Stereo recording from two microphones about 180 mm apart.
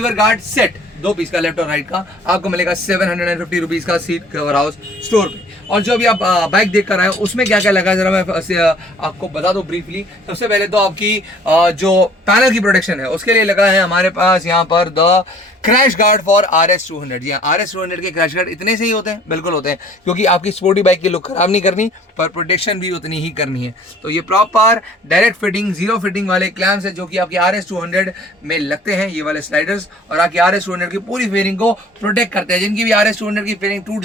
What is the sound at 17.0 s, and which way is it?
A man's voice, 45° left (ahead or behind).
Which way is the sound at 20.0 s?
40° left (ahead or behind).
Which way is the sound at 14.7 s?
30° left (ahead or behind).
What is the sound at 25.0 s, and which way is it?
A man's voice, centre (ahead or behind).